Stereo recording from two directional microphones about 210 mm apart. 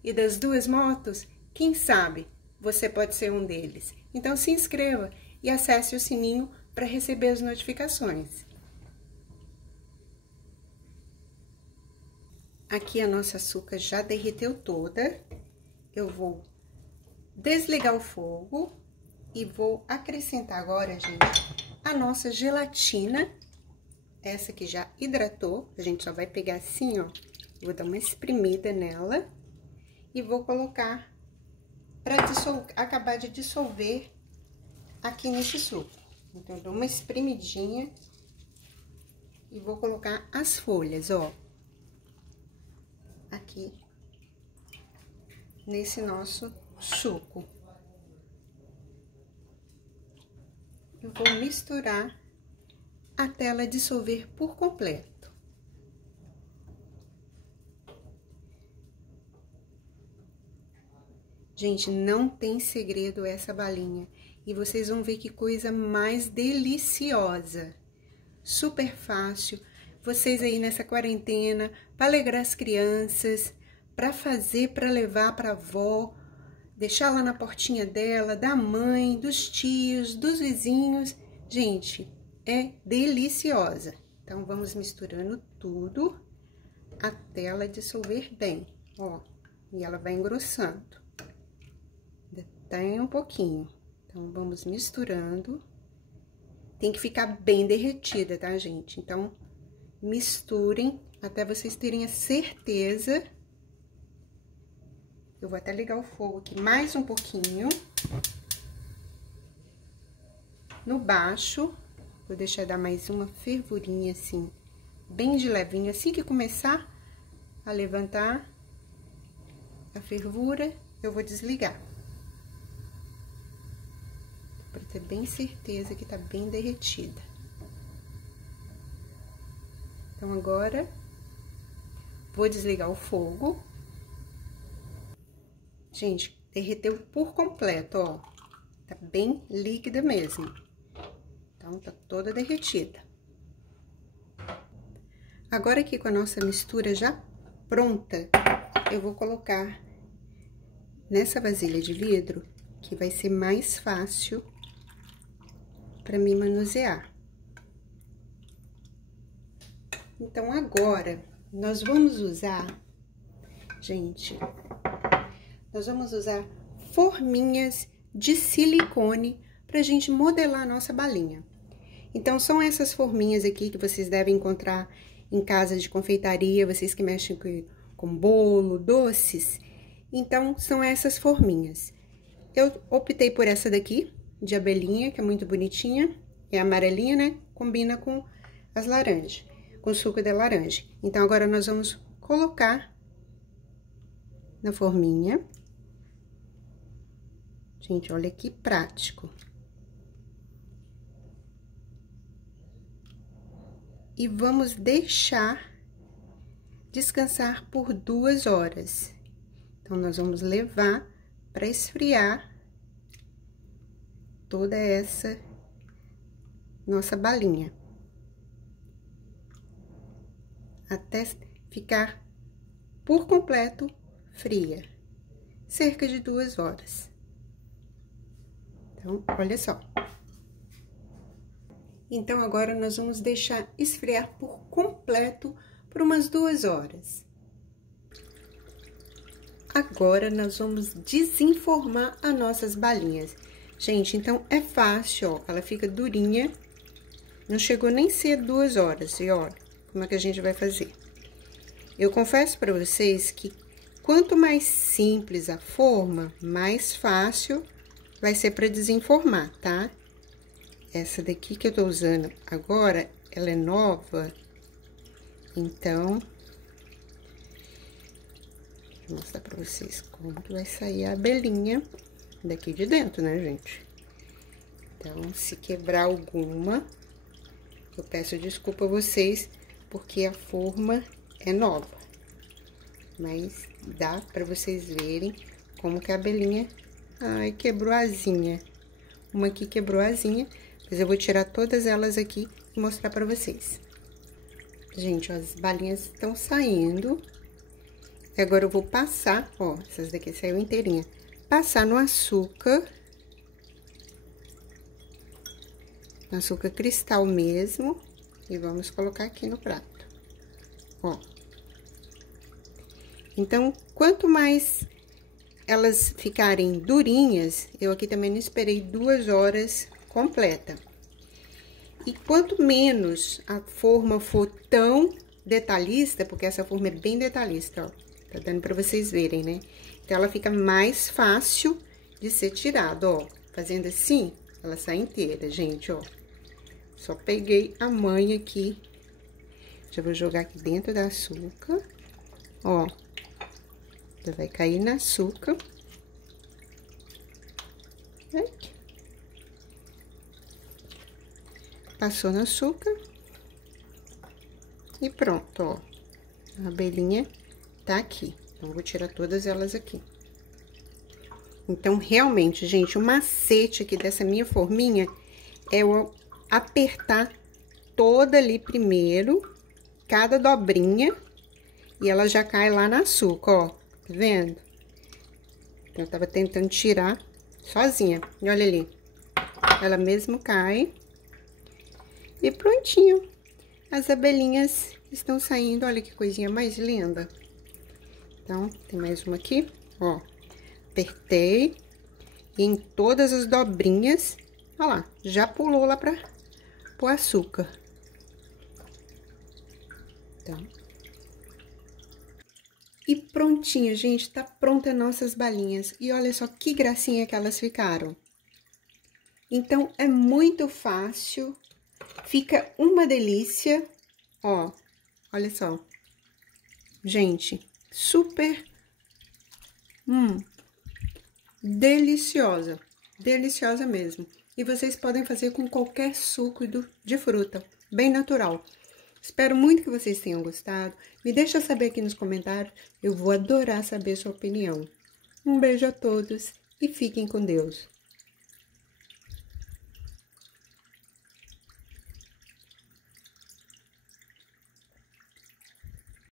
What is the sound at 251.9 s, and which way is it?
Speech, 50° left (ahead or behind).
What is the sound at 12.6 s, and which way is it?
A woman's voice, 50° left (ahead or behind).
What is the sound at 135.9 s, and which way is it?
A woman's voice, 50° left (ahead or behind).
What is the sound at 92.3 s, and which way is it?
Speech, 50° left (ahead or behind).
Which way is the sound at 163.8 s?
50° left (ahead or behind).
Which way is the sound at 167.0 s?
40° left (ahead or behind).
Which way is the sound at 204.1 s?
50° left (ahead or behind).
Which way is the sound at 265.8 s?
50° left (ahead or behind).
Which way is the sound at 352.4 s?
50° left (ahead or behind).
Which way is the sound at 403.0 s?
45° left (ahead or behind).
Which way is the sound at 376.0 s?
45° left (ahead or behind).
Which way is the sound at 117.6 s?
45° left (ahead or behind).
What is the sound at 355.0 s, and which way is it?
A woman's voice, 50° left (ahead or behind).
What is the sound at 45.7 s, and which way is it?
Speech, 45° left (ahead or behind).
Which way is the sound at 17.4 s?
50° left (ahead or behind).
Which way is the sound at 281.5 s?
45° left (ahead or behind).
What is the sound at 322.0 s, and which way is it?
A woman's voice, 50° left (ahead or behind).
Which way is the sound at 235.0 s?
45° left (ahead or behind).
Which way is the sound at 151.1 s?
50° left (ahead or behind).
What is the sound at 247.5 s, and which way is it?
Speech, 50° left (ahead or behind).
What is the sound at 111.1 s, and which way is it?
Speech, 50° left (ahead or behind).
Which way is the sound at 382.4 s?
45° left (ahead or behind).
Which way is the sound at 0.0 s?
50° left (ahead or behind).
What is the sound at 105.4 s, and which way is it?
Speech, 55° left (ahead or behind).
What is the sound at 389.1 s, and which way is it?
Speech, 50° left (ahead or behind).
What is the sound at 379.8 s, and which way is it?
Speech, 45° left (ahead or behind).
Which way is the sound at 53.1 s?
50° left (ahead or behind).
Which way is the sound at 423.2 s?
55° left (ahead or behind).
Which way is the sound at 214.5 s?
55° left (ahead or behind).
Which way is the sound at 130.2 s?
50° left (ahead or behind).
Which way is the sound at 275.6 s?
50° left (ahead or behind).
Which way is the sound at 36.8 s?
40° left (ahead or behind).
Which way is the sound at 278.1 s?
45° left (ahead or behind).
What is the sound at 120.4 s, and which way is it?
A woman's voice, 50° left (ahead or behind).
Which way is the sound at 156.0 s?
50° left (ahead or behind).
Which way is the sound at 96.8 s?
50° left (ahead or behind).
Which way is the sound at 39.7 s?
45° left (ahead or behind).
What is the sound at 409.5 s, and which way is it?
Speech, 50° left (ahead or behind).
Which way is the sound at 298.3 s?
50° left (ahead or behind).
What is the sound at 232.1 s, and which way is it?
Speech, 40° left (ahead or behind).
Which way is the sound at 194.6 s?
50° left (ahead or behind).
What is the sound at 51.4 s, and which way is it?
Speech, 40° left (ahead or behind).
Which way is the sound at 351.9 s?
50° left (ahead or behind).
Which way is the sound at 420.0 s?
45° left (ahead or behind).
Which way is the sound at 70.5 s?
50° left (ahead or behind).